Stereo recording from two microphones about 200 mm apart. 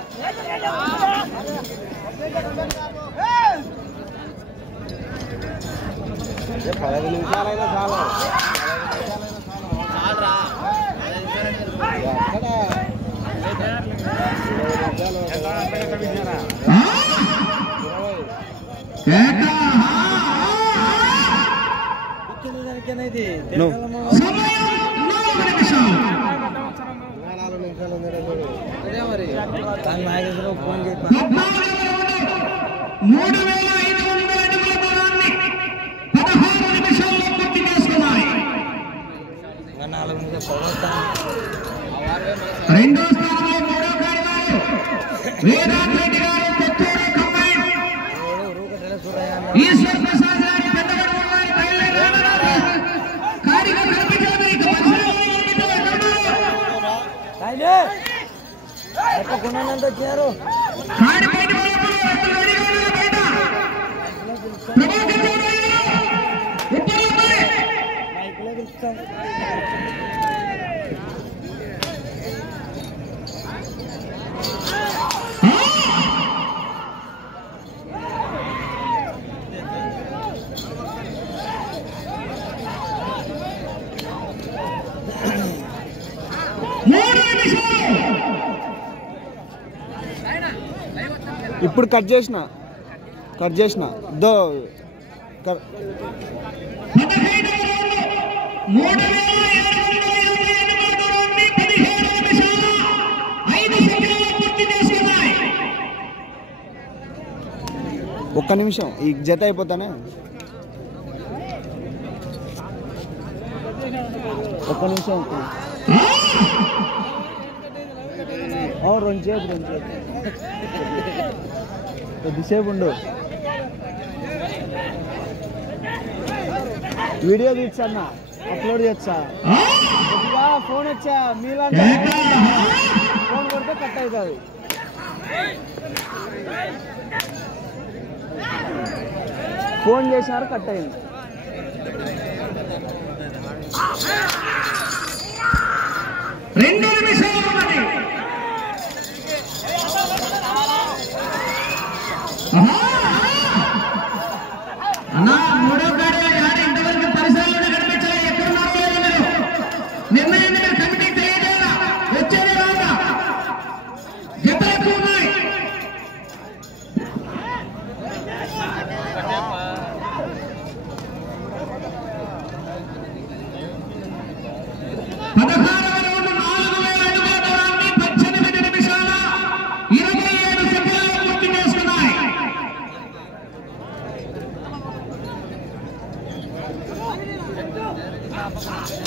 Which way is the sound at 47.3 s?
60° left (ahead or behind).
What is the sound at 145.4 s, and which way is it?
Crow, centre (ahead or behind).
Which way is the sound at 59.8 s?
15° left (ahead or behind).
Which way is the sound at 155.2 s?
60° left (ahead or behind).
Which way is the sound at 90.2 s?
55° right (ahead or behind).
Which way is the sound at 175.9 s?
55° left (ahead or behind).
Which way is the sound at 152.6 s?
50° left (ahead or behind).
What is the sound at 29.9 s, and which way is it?
Speech, 55° right (ahead or behind).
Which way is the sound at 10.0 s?
35° right (ahead or behind).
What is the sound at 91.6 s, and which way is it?
A man's voice, 30° left (ahead or behind).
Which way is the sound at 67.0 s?
50° right (ahead or behind).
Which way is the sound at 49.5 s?
60° left (ahead or behind).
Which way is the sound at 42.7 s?
55° left (ahead or behind).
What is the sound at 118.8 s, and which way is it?
Speech, 50° left (ahead or behind).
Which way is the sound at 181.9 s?
55° left (ahead or behind).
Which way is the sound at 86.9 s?
40° right (ahead or behind).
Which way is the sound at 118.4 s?
35° left (ahead or behind).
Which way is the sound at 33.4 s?
55° left (ahead or behind).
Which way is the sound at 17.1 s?
60° left (ahead or behind).